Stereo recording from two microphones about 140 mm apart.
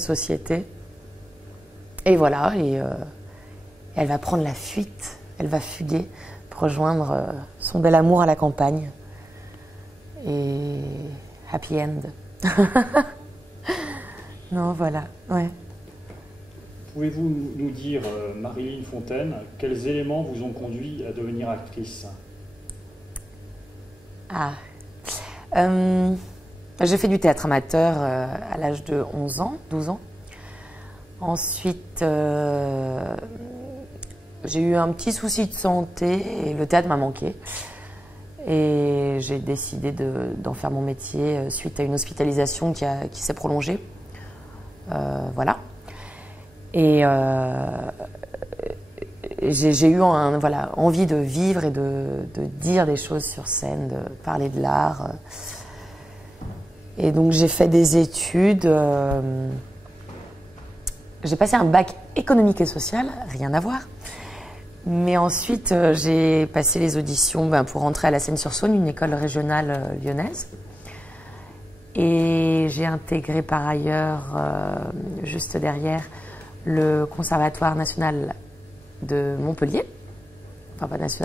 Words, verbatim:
société. Et voilà, et, euh, elle va prendre la fuite, elle va fuguer pour rejoindre euh, son bel amour à la campagne. Et happy end. Non, voilà, ouais. Pouvez-vous nous dire, euh, Marilyn Fontaine, quels éléments vous ont conduit à devenir actrice? Ah, euh, j'ai fait du théâtre amateur euh, à l'âge de onze ans, douze ans. Ensuite, euh, j'ai eu un petit souci de santé et le théâtre m'a manqué. Et j'ai décidé de, d'en faire mon métier suite à une hospitalisation qui, a, qui s'est prolongée. Euh, voilà. Et euh, j'ai, j'ai eu un, voilà, envie de vivre et de, de dire des choses sur scène, de parler de l'art. Et donc j'ai fait des études. Euh, j'ai passé un bac économique et social, rien à voir. Mais ensuite, euh, j'ai passé les auditions ben, pour rentrer à la Seine-sur-Saône, une école régionale euh, lyonnaise. Et j'ai intégré par ailleurs, euh, juste derrière, le Conservatoire national de Montpellier. Enfin, pas national.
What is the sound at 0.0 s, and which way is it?
A woman's voice, 5° right (ahead or behind).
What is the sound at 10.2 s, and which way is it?
Speech, 25° right (ahead or behind).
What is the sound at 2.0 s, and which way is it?
A woman's voice, 5° right (ahead or behind).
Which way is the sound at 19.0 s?
5° left (ahead or behind).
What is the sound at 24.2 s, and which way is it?
A woman's voice, 5° right (ahead or behind).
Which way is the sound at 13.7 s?
5° right (ahead or behind).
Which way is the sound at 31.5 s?
10° right (ahead or behind).